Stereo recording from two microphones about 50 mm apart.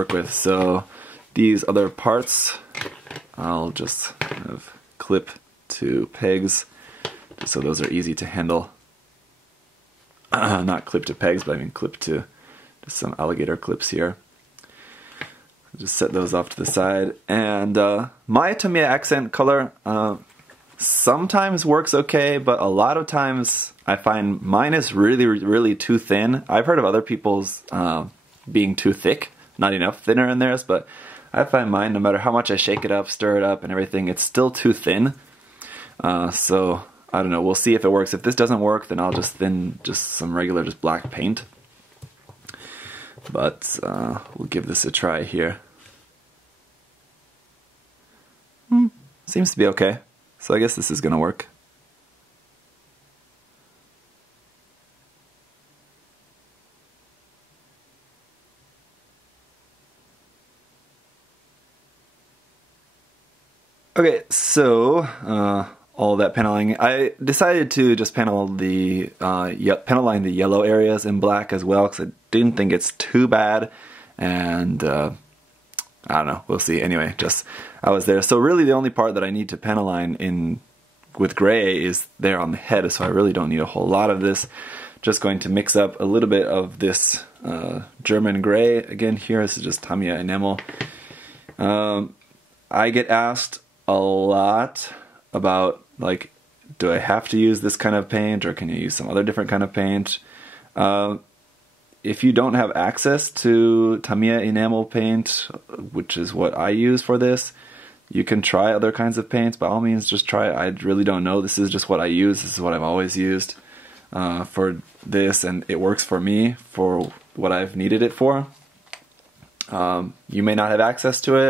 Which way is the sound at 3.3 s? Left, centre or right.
Right.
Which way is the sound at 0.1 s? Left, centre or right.
Right.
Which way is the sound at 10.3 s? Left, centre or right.
Right.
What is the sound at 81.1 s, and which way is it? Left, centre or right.
Speech, right.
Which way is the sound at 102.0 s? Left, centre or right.
Right.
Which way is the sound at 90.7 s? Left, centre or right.
Right.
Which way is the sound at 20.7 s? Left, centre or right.
Right.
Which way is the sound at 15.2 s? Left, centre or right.
Right.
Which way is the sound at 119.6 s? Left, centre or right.
Right.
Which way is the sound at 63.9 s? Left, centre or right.
Centre.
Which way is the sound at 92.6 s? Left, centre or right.
Right.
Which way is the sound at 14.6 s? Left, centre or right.
Right.